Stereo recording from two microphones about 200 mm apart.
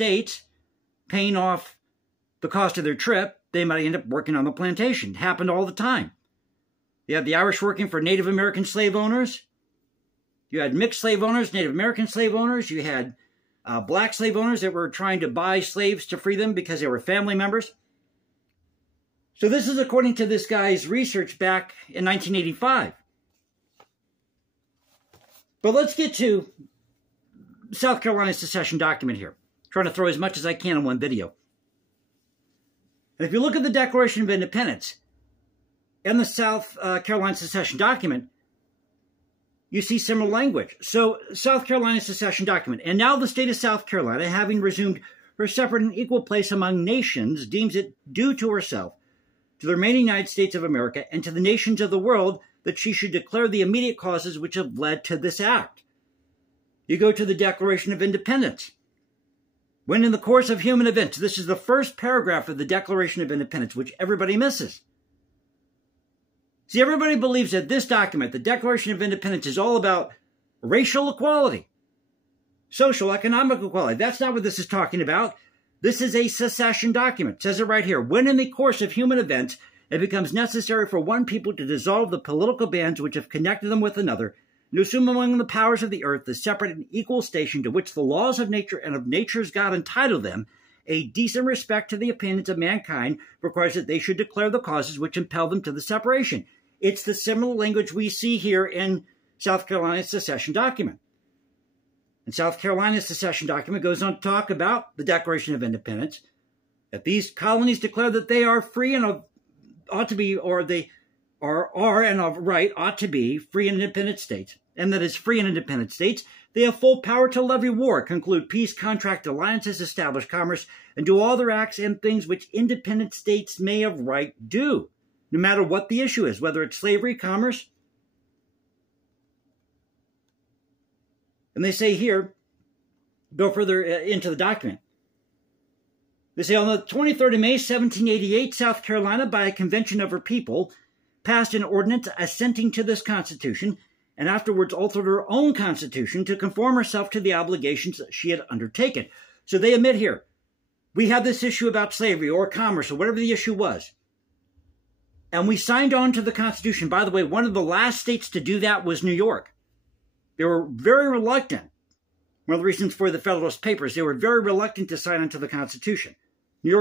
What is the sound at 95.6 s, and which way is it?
Speech, 15° right (ahead or behind).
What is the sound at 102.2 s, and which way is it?
Speech, 15° right (ahead or behind).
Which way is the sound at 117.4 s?
15° right (ahead or behind).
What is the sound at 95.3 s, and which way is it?
Speech, centre (ahead or behind).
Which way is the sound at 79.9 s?
10° right (ahead or behind).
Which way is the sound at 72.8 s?
25° right (ahead or behind).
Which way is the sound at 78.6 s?
30° right (ahead or behind).